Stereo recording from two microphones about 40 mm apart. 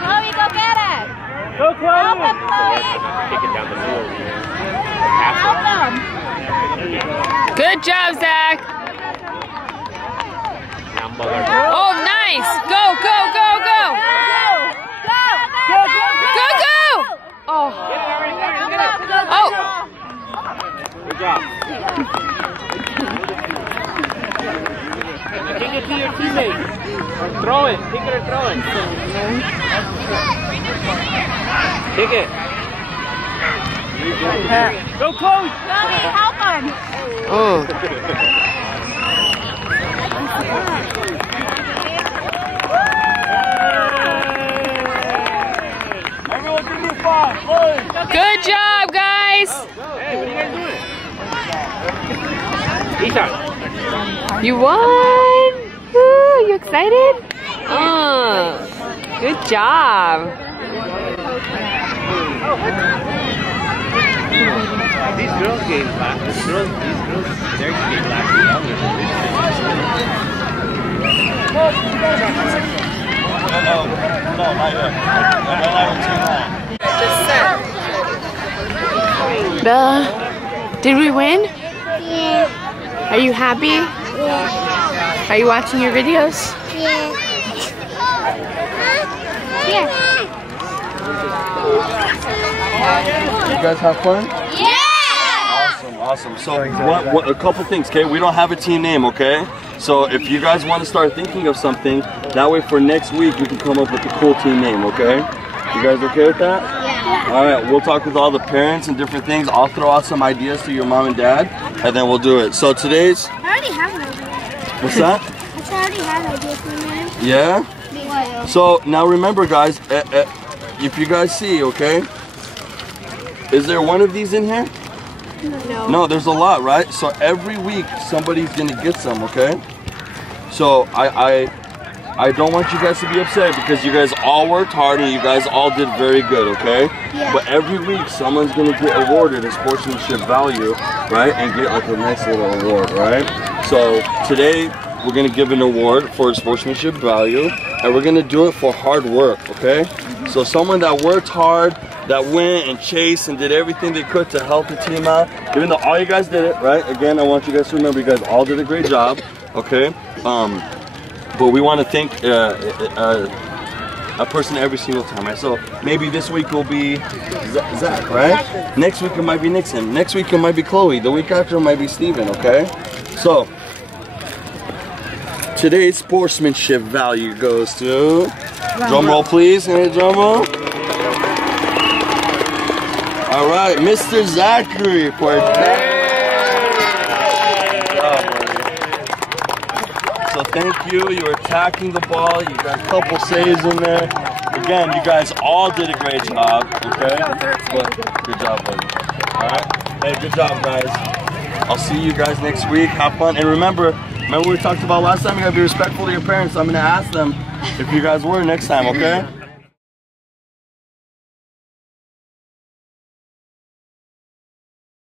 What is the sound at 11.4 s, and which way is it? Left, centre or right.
Chatter, left.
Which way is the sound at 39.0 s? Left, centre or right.
Left.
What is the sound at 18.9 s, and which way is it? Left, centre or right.
Chatter, left.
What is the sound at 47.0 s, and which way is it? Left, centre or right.
Run, left.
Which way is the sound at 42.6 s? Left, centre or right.
Left.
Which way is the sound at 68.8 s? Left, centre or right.
Right.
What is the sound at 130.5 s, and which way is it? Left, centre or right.
Speech, centre.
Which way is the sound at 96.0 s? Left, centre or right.
Centre.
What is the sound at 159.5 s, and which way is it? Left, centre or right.
Speech, right.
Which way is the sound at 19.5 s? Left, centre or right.
Left.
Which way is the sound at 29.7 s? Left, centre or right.
Right.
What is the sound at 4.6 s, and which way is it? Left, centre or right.
Run, left.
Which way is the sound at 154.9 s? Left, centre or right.
Centre.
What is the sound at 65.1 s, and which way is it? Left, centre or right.
Speech, right.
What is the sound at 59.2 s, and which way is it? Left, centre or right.
Speech, right.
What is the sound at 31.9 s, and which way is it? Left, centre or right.
Speech, right.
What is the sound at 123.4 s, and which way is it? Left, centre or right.
A man's voice, right.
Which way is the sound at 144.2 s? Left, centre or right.
Centre.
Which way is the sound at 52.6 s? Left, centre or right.
Right.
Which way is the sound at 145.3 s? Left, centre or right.
Centre.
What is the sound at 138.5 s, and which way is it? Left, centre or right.
Speech, left.